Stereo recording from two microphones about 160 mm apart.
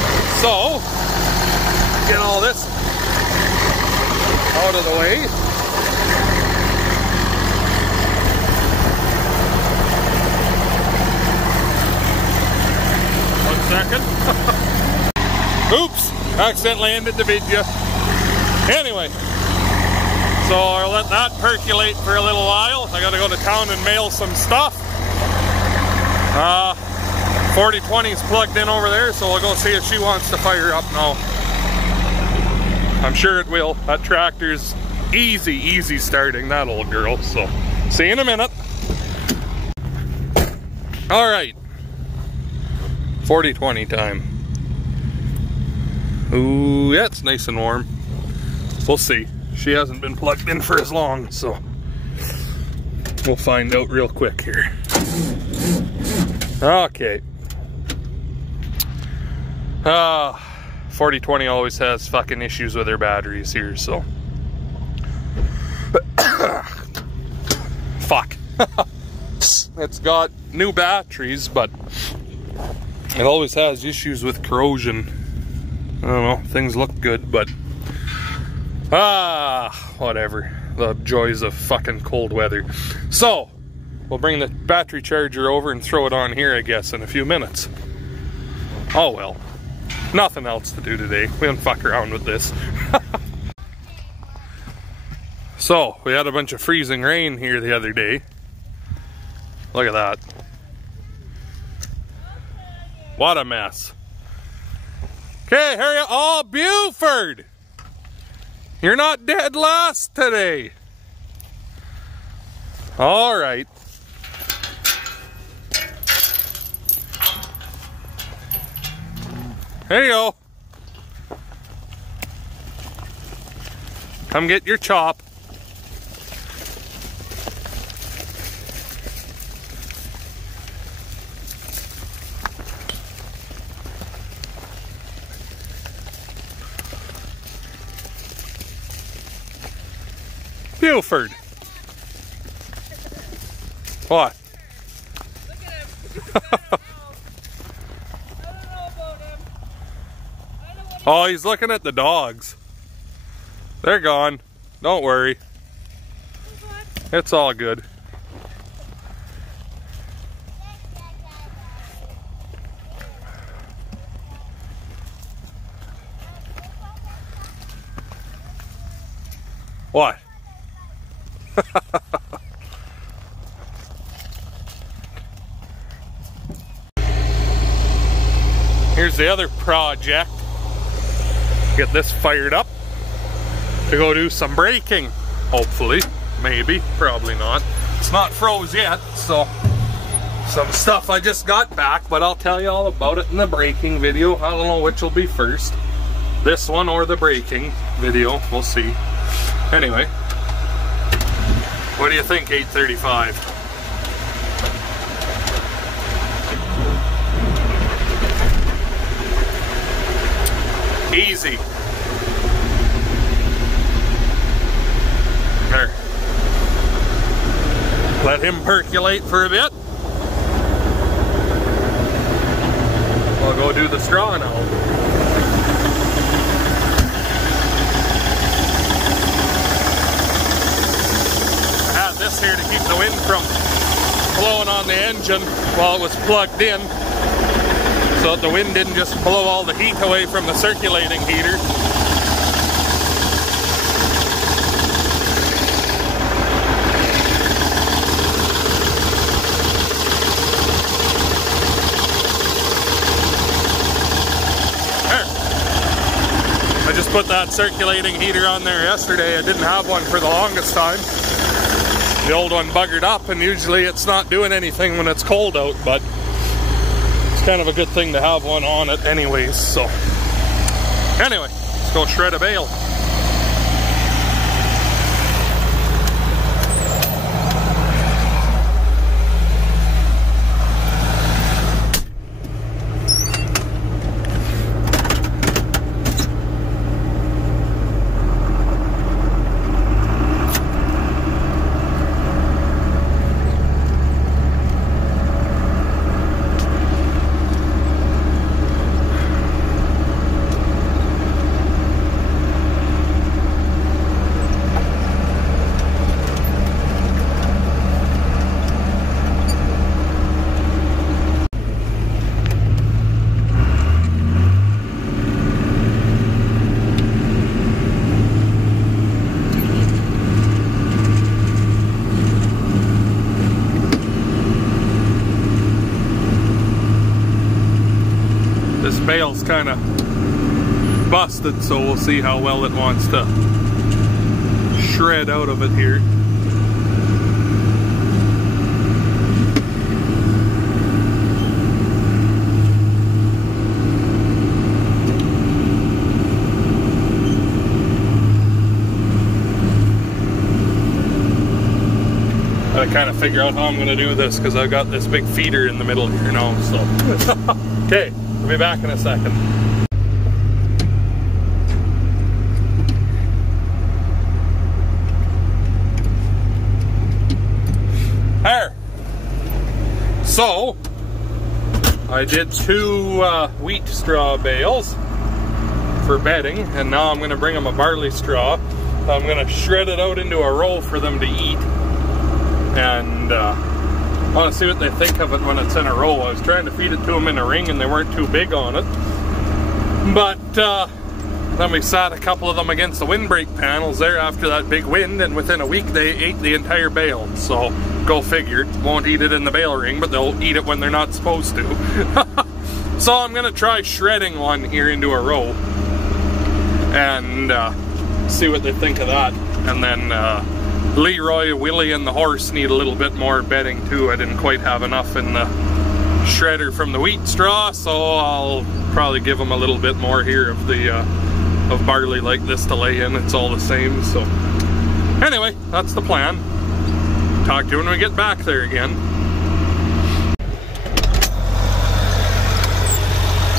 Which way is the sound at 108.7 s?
5° right (ahead or behind).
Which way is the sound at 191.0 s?
30° right (ahead or behind).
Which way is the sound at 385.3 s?
20° left (ahead or behind).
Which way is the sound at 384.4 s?
30° left (ahead or behind).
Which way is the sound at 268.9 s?
20° right (ahead or behind).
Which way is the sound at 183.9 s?
35° right (ahead or behind).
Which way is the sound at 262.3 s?
5° right (ahead or behind).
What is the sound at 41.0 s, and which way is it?
Speech, centre (ahead or behind).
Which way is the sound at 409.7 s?
10° right (ahead or behind).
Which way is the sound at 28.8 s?
20° right (ahead or behind).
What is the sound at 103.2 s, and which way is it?
A man's voice, centre (ahead or behind).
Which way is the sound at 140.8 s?
Centre (ahead or behind).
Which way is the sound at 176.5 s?
60° left (ahead or behind).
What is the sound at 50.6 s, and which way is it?
Speech, centre (ahead or behind).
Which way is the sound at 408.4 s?
35° right (ahead or behind).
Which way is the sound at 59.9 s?
Centre (ahead or behind).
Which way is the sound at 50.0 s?
10° right (ahead or behind).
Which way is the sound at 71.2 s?
25° right (ahead or behind).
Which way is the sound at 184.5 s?
15° right (ahead or behind).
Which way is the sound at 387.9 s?
5° right (ahead or behind).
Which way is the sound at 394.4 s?
10° right (ahead or behind).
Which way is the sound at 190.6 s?
15° right (ahead or behind).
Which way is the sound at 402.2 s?
10° right (ahead or behind).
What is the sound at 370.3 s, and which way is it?
Speech, centre (ahead or behind).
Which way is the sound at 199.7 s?
40° right (ahead or behind).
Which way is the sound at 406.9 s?
10° right (ahead or behind).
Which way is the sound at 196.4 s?
Centre (ahead or behind).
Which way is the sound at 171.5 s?
Centre (ahead or behind).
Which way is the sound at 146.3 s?
Centre (ahead or behind).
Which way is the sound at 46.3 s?
20° right (ahead or behind).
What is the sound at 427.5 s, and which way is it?
Speech, centre (ahead or behind).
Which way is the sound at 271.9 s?
10° right (ahead or behind).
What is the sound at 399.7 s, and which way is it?
Speech, 5° right (ahead or behind).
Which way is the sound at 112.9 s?
15° right (ahead or behind).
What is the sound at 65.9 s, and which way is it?
Cough, 15° right (ahead or behind).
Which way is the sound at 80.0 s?
25° right (ahead or behind).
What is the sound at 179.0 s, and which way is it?
Speech, 5° right (ahead or behind).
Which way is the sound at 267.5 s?
55° right (ahead or behind).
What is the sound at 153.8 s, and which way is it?
Speech, centre (ahead or behind).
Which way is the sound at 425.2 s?
5° right (ahead or behind).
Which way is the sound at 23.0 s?
Centre (ahead or behind).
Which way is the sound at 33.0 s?
5° right (ahead or behind).